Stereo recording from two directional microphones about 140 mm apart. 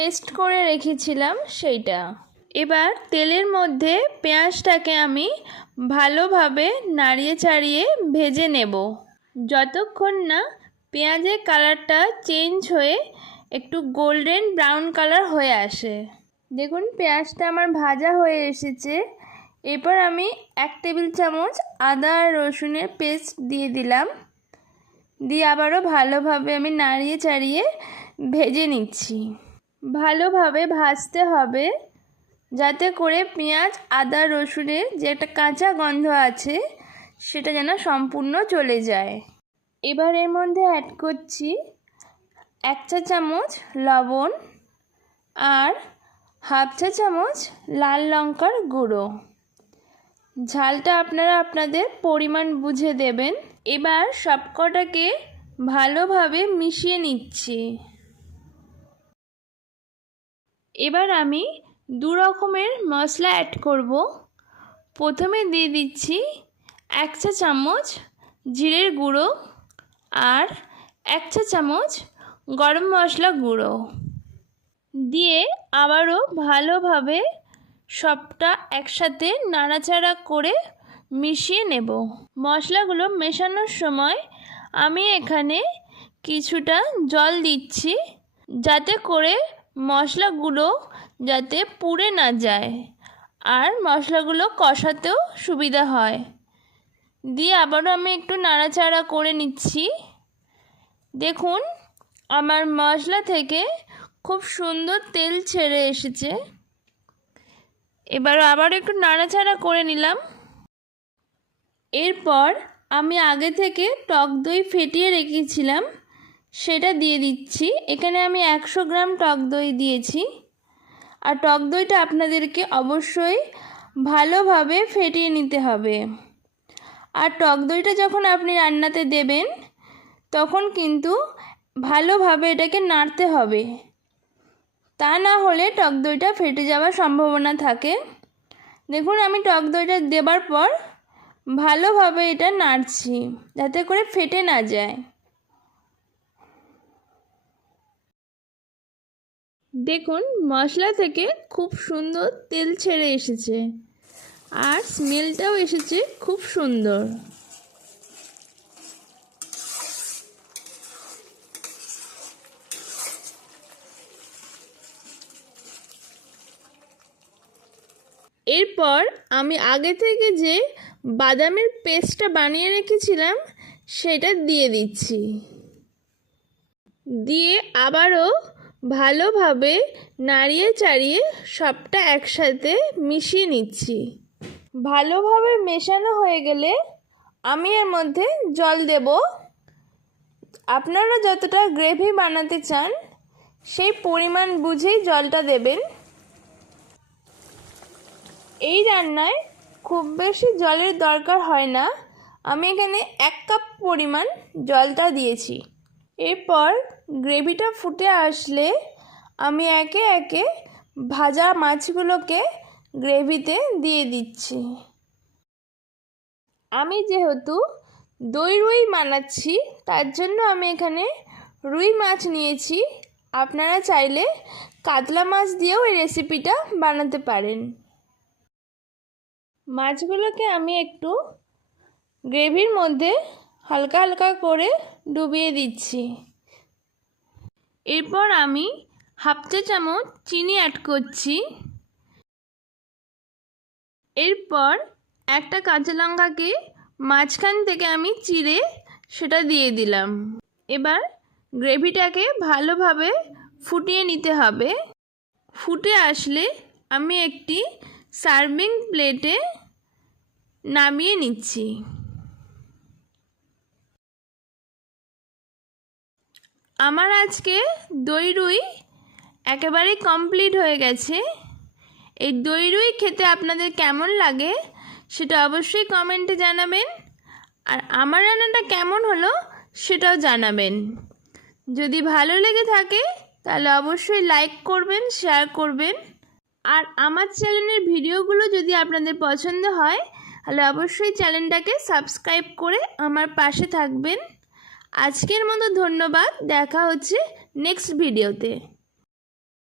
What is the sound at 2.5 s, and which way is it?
A woman's voice, 50° right (ahead or behind).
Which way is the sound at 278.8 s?
25° right (ahead or behind).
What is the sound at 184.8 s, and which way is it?
A woman's voice, 40° right (ahead or behind).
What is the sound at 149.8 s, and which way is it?
A woman's voice, 40° right (ahead or behind).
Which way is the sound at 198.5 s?
35° right (ahead or behind).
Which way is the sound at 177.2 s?
30° right (ahead or behind).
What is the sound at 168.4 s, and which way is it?
A woman's voice, 35° right (ahead or behind).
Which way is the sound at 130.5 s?
15° right (ahead or behind).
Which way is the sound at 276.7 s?
35° right (ahead or behind).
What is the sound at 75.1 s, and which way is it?
A woman's voice, 50° right (ahead or behind).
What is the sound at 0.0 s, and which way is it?
A woman's voice, 25° right (ahead or behind).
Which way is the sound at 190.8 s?
20° right (ahead or behind).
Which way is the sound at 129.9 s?
30° right (ahead or behind).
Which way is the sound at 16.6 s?
25° right (ahead or behind).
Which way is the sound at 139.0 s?
20° right (ahead or behind).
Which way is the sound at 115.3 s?
35° right (ahead or behind).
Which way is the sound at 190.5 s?
30° right (ahead or behind).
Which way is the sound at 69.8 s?
60° right (ahead or behind).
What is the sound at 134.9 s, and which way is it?
A woman's voice, 35° right (ahead or behind).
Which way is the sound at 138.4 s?
30° right (ahead or behind).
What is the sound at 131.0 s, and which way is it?
A woman's voice, 25° right (ahead or behind).